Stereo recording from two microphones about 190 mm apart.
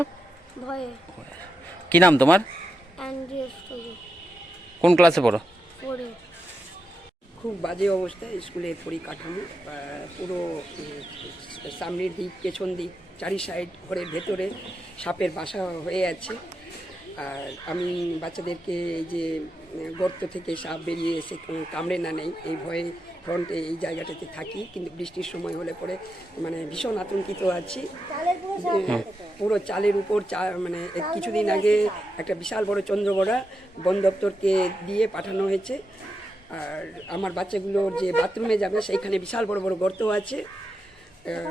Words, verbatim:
ভয়ে। কি নাম তোমার? কোন ক্লাসে পড়ো? খুব বাজে অবস্থা স্কুলের পরিকাঠামো, পুরো সামনের দিক পেছন দিক চারি সাইড ঘরের ভেতরে সাপের বাসা হয়ে আছে। আর আমি বাচ্চাদেরকে এই যে গর্ত থেকে সাপ বেরিয়ে এসে কামড়ে না নেই এই ভয়ে ফ্রন্টে এই জায়গাটাতে থাকি, কিন্তু বৃষ্টির সময় হলে পরে মানে ভীষণ আতঙ্কিত আছি। পুরো চালের উপর চা মানে কিছুদিন আগে একটা বিশাল বড় চন্দ্রবড়া বন দপ্তরকে দিয়ে পাঠানো হয়েছে। আর আমার বাচ্চাগুলোর যে বাথরুমে যাবে সেইখানে বিশাল বড় বড় গর্ত আছে।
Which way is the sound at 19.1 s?
5° left (ahead or behind).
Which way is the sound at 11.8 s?
Centre (ahead or behind).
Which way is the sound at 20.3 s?
25° left (ahead or behind).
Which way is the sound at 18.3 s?
25° left (ahead or behind).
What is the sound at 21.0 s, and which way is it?
Speech, 25° left (ahead or behind).